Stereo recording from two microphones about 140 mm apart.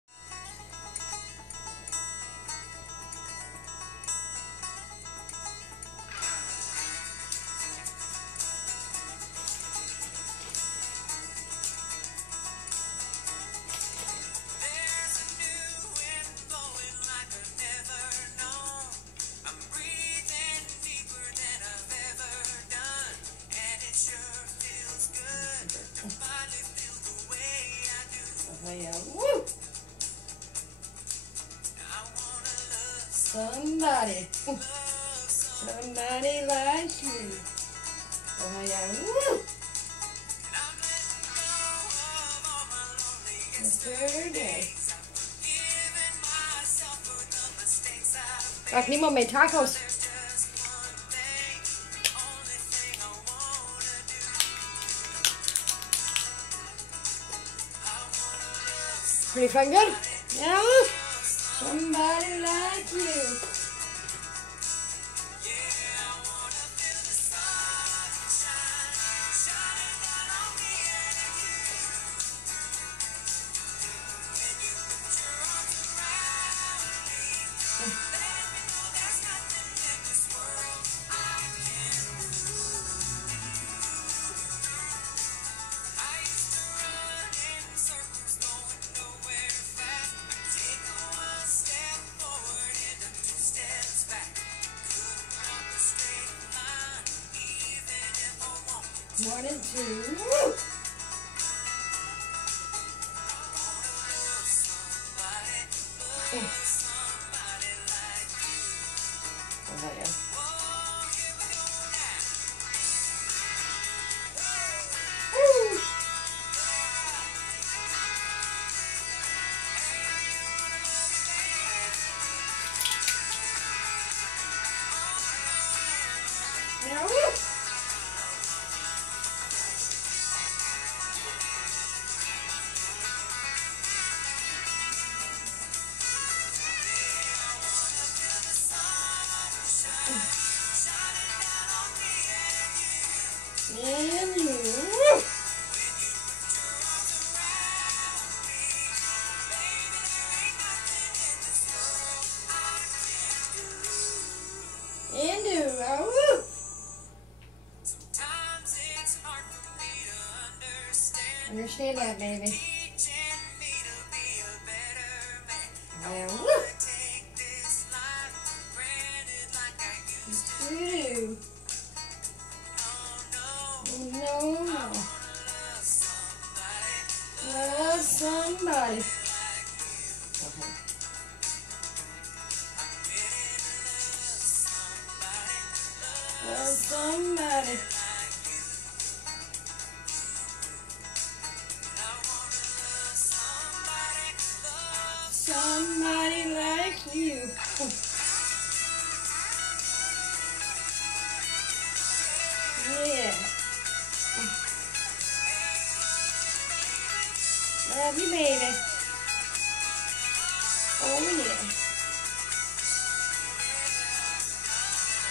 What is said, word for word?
Woo! Somebody, somebody like you. Oh yeah, woo! Tak, Nemo made tacos. Pretty fucking good. Yeah. Somebody like you. One and two. Woo! Oh. Oh, yeah. Woo! Now, woo! And you. Woo! And you. Woo! Sometimes it's hard for me to understand. Understand that, baby. Teaching me to be a better man. And woo! Take this life for granted like I used to do. No, no. Love somebody. Okay. Love somebody. Somebody like you. Yeah. Love you, baby. Oh, yeah.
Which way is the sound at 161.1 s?
15° left (ahead or behind).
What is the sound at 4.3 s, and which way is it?
Music, 15° left (ahead or behind).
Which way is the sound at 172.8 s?
15° left (ahead or behind).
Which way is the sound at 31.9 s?
15° left (ahead or behind).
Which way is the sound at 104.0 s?
15° left (ahead or behind).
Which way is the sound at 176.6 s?
15° left (ahead or behind).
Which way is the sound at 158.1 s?
15° left (ahead or behind).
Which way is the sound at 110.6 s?
15° left (ahead or behind).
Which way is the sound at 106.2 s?
15° left (ahead or behind).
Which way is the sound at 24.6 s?
15° left (ahead or behind).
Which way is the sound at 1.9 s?
15° left (ahead or behind).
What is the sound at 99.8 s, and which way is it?
Speech, 15° left (ahead or behind).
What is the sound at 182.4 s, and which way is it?
Music, 15° left (ahead or behind).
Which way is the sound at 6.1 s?
15° left (ahead or behind).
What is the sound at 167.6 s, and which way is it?
Music, 15° left (ahead or behind).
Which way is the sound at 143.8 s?
15° left (ahead or behind).